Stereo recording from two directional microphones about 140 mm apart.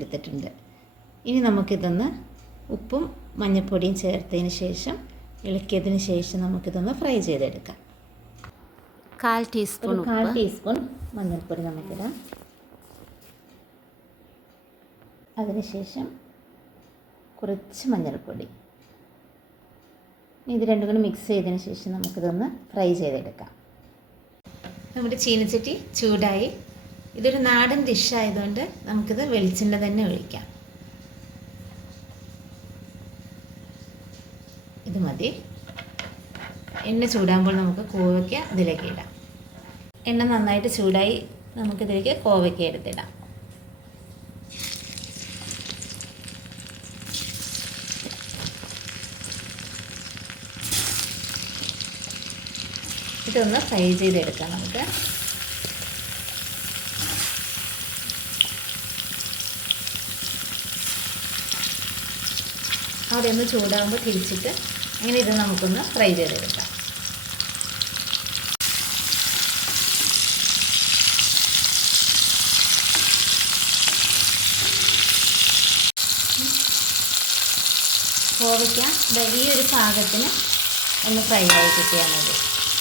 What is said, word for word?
എടുത്തിട്ടുണ്ട്. ഇനി നമുക്കിതൊന്ന് ഉപ്പും മഞ്ഞൾപ്പൊടിയും ചേർത്തതിന് ശേഷം ഇളക്കിയതിന് ശേഷം നമുക്കിതൊന്ന് ഫ്രൈ ചെയ്തെടുക്കാം. കാൽ ടീസ്പൂൺ കാൽ ടീസ്പൂൺ മഞ്ഞൾപ്പൊടി നമുക്കിടാം. അതിനുശേഷം കുറച്ച് മഞ്ഞൾപ്പൊടി. ഇത് രണ്ടും കൂടി മിക്സ് ചെയ്തതിന് ശേഷം നമുക്കിതൊന്ന് ഫ്രൈ ചെയ്തെടുക്കാം. നമ്മുടെ ചീനച്ചട്ടി ചൂടായി. ഇതൊരു നാടൻ ഡിഷായതുകൊണ്ട് നമുക്കിത് വെളിച്ചെണ്ണ തന്നെ ഒഴിക്കാം. ഇത് മതി. എണ്ണ ചൂടാകുമ്പോൾ നമുക്ക് കോവയ്ക്ക ഇതിലേക്ക് ഇടാം. എണ്ണ നന്നായിട്ട് ചൂടായി. നമുക്കിതിലേക്ക് കോവയ്ക്ക എടുത്തിടാം. ഇതൊന്ന് ഫ്രൈ ചെയ്തെടുക്കാം നമുക്ക്. അവിടെ ഒന്ന് ചൂടാകുമ്പോൾ തിരിച്ചിട്ട് അങ്ങനെ ഇത് നമുക്കൊന്ന് ഫ്രൈ ചെയ്തെടുക്കാം. കോവയ്ക്ക ഈ ഒരു പാകത്തിന് ഒന്ന് ഫ്രൈ ആയി കിട്ടിയാൽ മതി.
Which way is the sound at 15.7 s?
30° right (ahead or behind).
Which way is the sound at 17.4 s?
20° right (ahead or behind).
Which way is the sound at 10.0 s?
40° right (ahead or behind).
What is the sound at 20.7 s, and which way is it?
A woman's voice, 25° right (ahead or behind).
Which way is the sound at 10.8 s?
Centre (ahead or behind).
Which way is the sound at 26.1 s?
45° right (ahead or behind).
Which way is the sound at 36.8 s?
55° right (ahead or behind).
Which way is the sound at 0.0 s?
45° right (ahead or behind).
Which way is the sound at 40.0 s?
75° right (ahead or behind).